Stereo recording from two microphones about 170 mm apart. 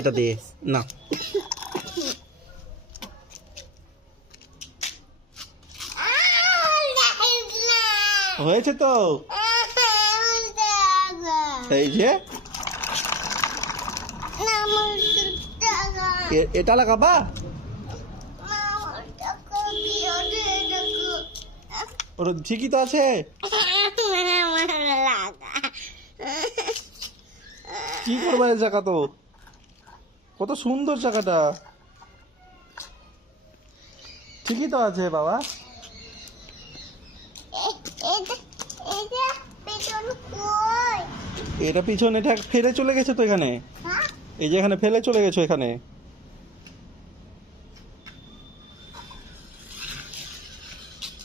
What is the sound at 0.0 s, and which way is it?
Speech, 60° right (ahead or behind).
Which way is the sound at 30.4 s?
30° right (ahead or behind).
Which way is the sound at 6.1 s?
25° right (ahead or behind).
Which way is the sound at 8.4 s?
45° right (ahead or behind).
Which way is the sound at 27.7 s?
45° right (ahead or behind).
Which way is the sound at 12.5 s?
15° left (ahead or behind).